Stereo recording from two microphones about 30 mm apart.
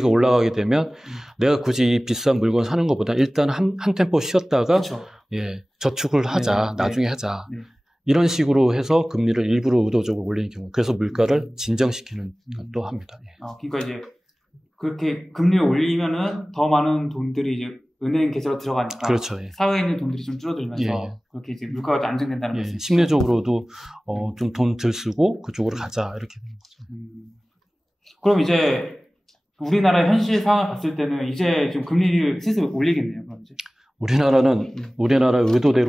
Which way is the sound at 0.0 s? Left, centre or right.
Centre.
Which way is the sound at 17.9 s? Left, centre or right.
Centre.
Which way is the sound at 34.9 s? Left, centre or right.
Centre.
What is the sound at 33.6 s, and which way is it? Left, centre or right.
Speech, right.